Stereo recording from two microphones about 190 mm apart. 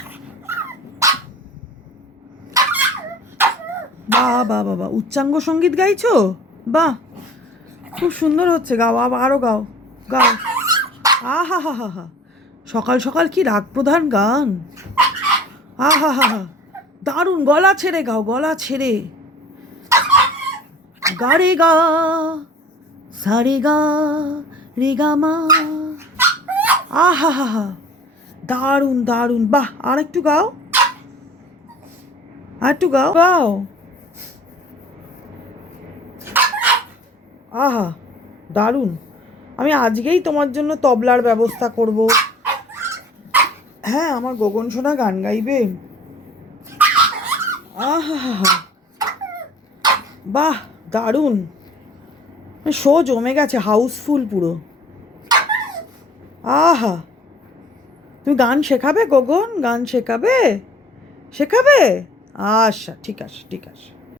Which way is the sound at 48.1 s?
30° right (ahead or behind).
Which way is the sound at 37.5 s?
10° left (ahead or behind).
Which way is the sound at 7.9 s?
5° right (ahead or behind).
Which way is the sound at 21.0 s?
15° right (ahead or behind).